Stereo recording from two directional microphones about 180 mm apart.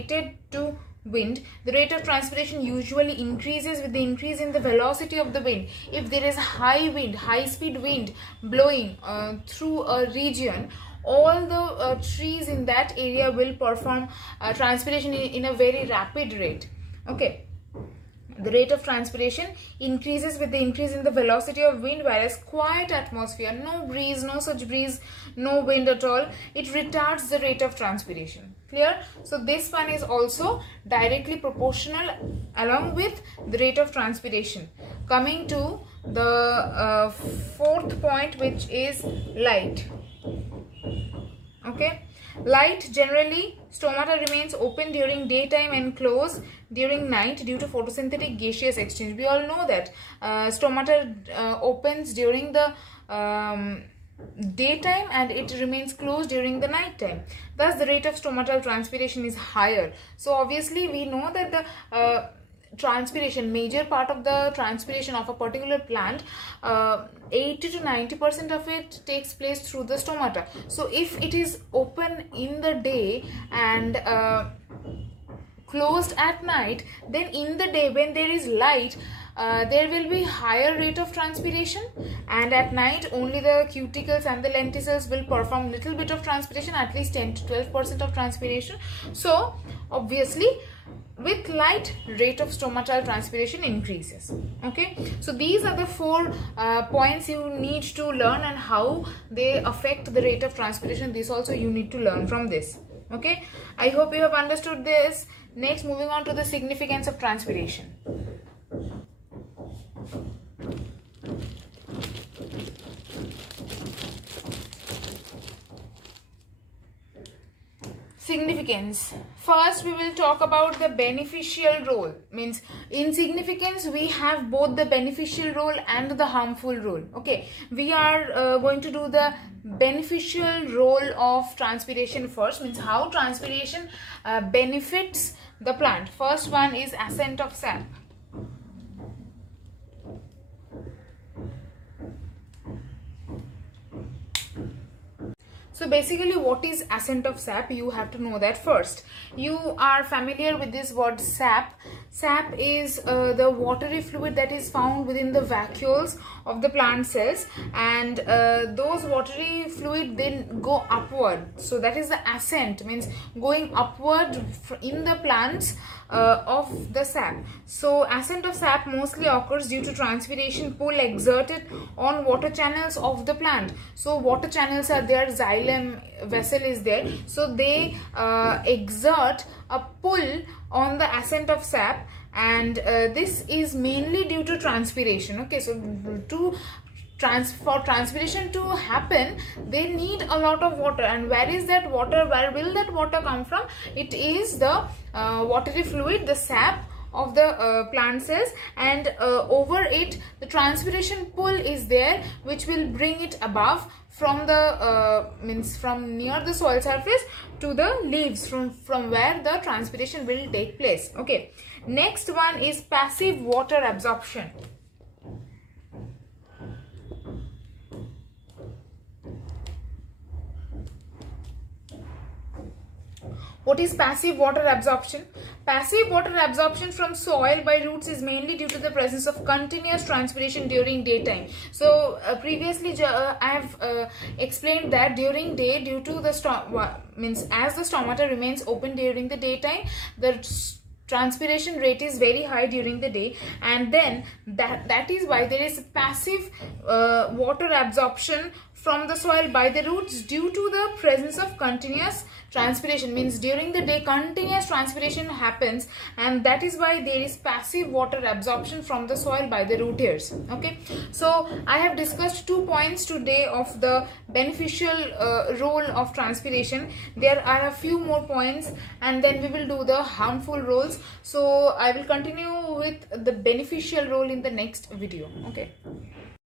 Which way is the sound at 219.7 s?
25° right (ahead or behind).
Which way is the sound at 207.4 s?
15° left (ahead or behind).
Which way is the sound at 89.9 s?
20° left (ahead or behind).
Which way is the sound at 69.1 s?
20° left (ahead or behind).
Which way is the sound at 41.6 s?
15° left (ahead or behind).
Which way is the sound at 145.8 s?
10° left (ahead or behind).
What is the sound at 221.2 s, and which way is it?
Music, 25° right (ahead or behind).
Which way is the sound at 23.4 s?
20° left (ahead or behind).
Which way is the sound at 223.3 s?
15° left (ahead or behind).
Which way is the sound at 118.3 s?
30° left (ahead or behind).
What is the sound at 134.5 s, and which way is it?
A woman's voice, 20° left (ahead or behind).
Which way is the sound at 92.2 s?
20° left (ahead or behind).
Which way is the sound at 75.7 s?
20° left (ahead or behind).